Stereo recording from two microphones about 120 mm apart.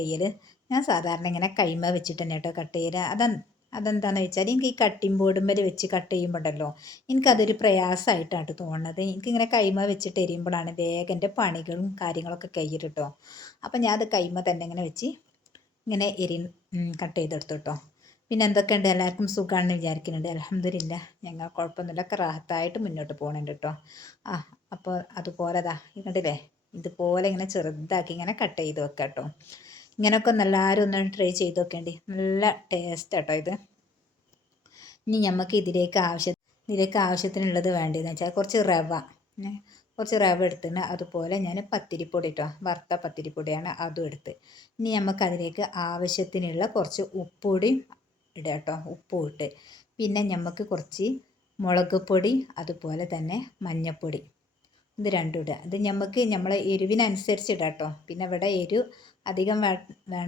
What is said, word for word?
ചെയ്യൽ ഞാൻ സാധാരണ ഇങ്ങനെ കൈമ വെച്ചിട്ട് തന്നെ കേട്ടോ കട്ട് ചെയ്യൽ. അതെ അതെന്താണെന്ന് വെച്ചാൽ എനിക്ക് ഈ കട്ടിംഗ് ബോർഡുമ്മൽ വെച്ച് കട്ട് ചെയ്യുമ്പോഴല്ലോ എനിക്കതൊരു പ്രയാസമായിട്ടാണ് തോന്നുന്നത്. എനിക്കിങ്ങനെ കൈമ വെച്ചിട്ട് എരിയുമ്പോഴാണ് വേഗം എൻ്റെ പണികളും കാര്യങ്ങളൊക്കെ കഴിയും കേട്ടോ. അപ്പം ഞാൻ അത് കൈമ തന്നെ ഇങ്ങനെ വെച്ച് ഇങ്ങനെ എരി കട്ട് ചെയ്തെടുത്തു കേട്ടോ. പിന്നെ എന്തൊക്കെയുണ്ട്, എല്ലാവർക്കും സുഖമാണെന്ന് വിചാരിക്കുന്നുണ്ട്. അൽഹംദുലില്ലാ ഞങ്ങൾ കുഴപ്പമൊന്നുമില്ല, ഒക്കെ റാഹത്തായിട്ട് മുന്നോട്ട് പോകുന്നുണ്ട് കേട്ടോ. ആ അപ്പോൾ അതുപോലെതാ ഇങ്ങോട്ടില്ലേ ഇതുപോലെ ഇങ്ങനെ ചെറുതാക്കി ഇങ്ങനെ കട്ട് ചെയ്ത് വെക്കാം കേട്ടോ. ഇങ്ങനെയൊക്കെ ഒന്ന് എല്ലാവരും ഒന്ന് ട്രൈ ചെയ്ത് നോക്കേണ്ടി, നല്ല ടേസ്റ്റ് കേട്ടോ ഇത്. ഇനി നമുക്ക് ഇതിലേക്ക് ആവശ്യം ഇതിലേക്ക് ആവശ്യത്തിനുള്ളത് വേണ്ടതെന്ന് വെച്ചാൽ കുറച്ച് റവ കുറച്ച് റവ എടുത്തിന്, അതുപോലെ ഞാൻ പത്തിരിപ്പൊടി കേട്ടോ, വറുത്ത പത്തിരിപ്പൊടിയാണ് അതും എടുത്ത്. ഇനി നമുക്ക് അതിലേക്ക് ആവശ്യത്തിനുള്ള കുറച്ച് ഉപ്പൊടിയും ഇടുക കേട്ടോ, ഉപ്പും ഇട്ട്. പിന്നെ നമുക്ക് കുറച്ച് മുളക് പൊടി അതുപോലെ തന്നെ മഞ്ഞൾപ്പൊടി ഇത് രണ്ടും ഇടുക. ഇത് നമുക്ക് നമ്മളെ എരിവിനനുസരിച്ച് ഇടാം കേട്ടോ. പിന്നെ ഇവിടെ എരിവ് അധികം വേ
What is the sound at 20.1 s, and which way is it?
A woman's voice, 35° left (ahead or behind).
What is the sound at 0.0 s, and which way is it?
A woman's voice, 35° left (ahead or behind).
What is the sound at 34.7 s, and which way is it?
A woman's voice, 30° left (ahead or behind).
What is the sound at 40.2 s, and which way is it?
Speech, 35° left (ahead or behind).